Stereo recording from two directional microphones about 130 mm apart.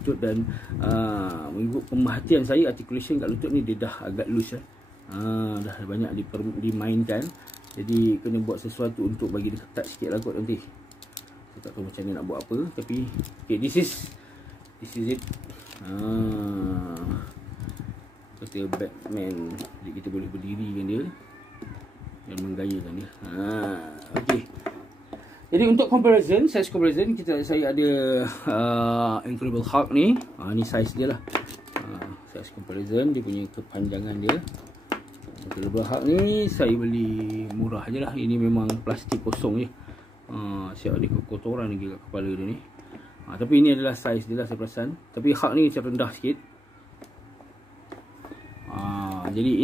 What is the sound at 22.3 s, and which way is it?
Speech, 10° left (ahead or behind).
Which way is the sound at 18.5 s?
10° left (ahead or behind).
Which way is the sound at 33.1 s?
35° left (ahead or behind).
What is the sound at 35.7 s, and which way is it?
Speech, 30° left (ahead or behind).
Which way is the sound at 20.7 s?
10° left (ahead or behind).